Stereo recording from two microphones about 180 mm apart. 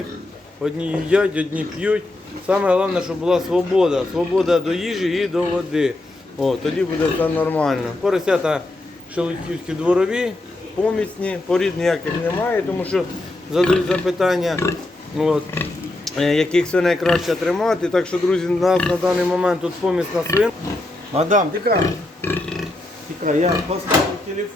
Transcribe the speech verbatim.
Одні їдять, одні п'ють. Саме головне, щоб була свобода. Свобода до їжі і до води. О, тоді буде все нормально. Поросята шелудьківські дворові, помісні, порід ніяких немає, тому що задають запитання, от, яких свиней краще тримати. Так що, друзі, у нас на даний момент тут помісна свинка. Мадам, тікай. Тікай, я поставлю телефон.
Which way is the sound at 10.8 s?
5° left (ahead or behind).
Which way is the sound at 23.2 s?
45° right (ahead or behind).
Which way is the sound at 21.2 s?
45° right (ahead or behind).